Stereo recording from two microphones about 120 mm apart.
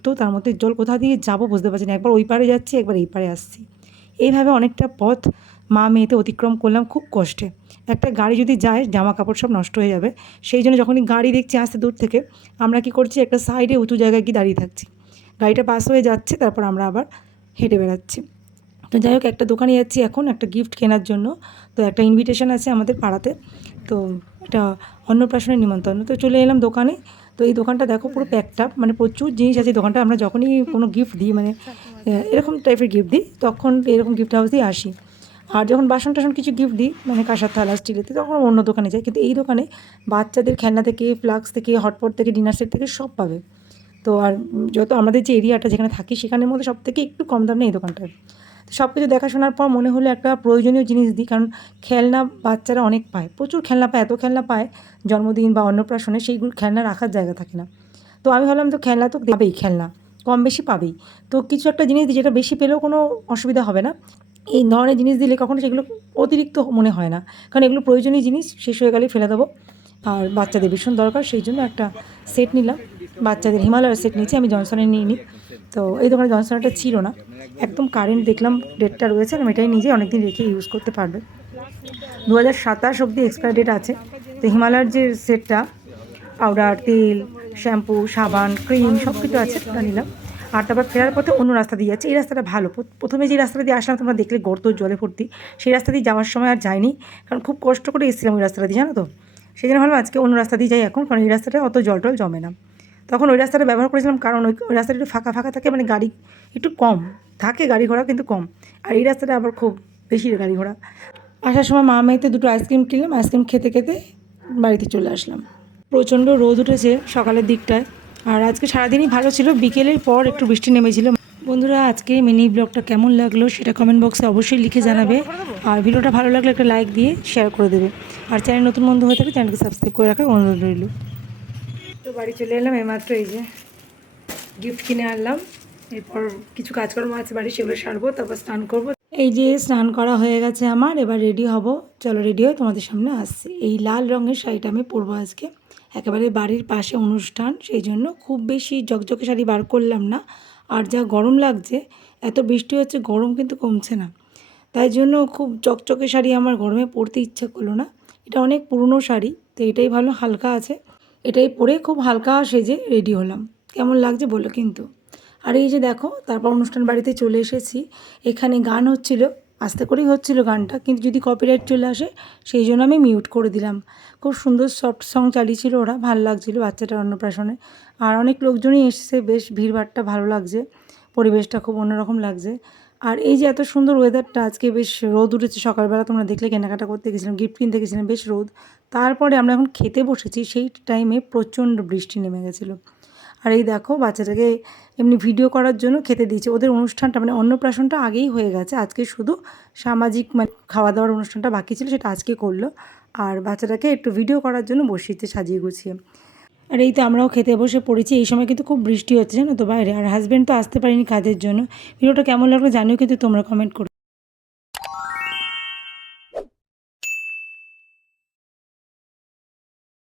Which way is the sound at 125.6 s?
90° right.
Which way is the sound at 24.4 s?
70° right (ahead or behind).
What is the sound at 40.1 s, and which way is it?
A woman's voice, 35° right (ahead or behind).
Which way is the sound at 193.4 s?
30° right (ahead or behind).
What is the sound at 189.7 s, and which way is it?
Speech, 45° right (ahead or behind).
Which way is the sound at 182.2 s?
40° right (ahead or behind).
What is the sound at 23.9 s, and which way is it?
A woman's voice, 50° right (ahead or behind).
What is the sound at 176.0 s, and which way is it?
A woman's voice, 45° right (ahead or behind).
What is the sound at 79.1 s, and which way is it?
Speech, 25° right (ahead or behind).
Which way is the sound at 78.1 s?
35° right (ahead or behind).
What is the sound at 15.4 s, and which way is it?
A woman's voice, 90° right.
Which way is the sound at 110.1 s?
30° right (ahead or behind).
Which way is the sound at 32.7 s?
70° right (ahead or behind).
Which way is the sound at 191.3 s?
25° right (ahead or behind).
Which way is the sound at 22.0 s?
65° right (ahead or behind).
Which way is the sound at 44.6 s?
55° right (ahead or behind).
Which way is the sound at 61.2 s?
30° right (ahead or behind).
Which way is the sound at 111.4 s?
55° right (ahead or behind).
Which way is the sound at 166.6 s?
30° right (ahead or behind).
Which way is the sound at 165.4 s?
40° right (ahead or behind).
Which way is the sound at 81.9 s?
25° right (ahead or behind).